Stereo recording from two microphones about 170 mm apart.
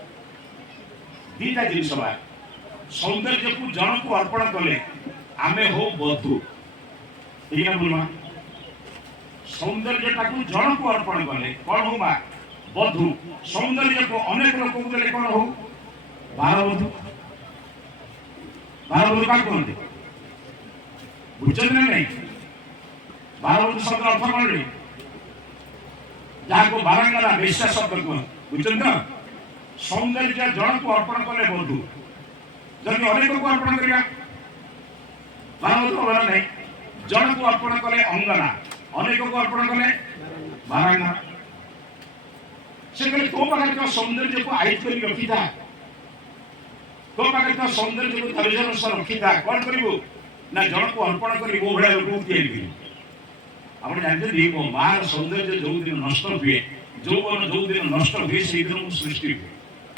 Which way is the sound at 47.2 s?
50° left (ahead or behind).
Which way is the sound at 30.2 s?
50° left (ahead or behind).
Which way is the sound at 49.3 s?
55° left (ahead or behind).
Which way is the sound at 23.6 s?
55° left (ahead or behind).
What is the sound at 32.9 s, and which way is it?
A man's voice, 55° left (ahead or behind).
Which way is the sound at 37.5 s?
50° left (ahead or behind).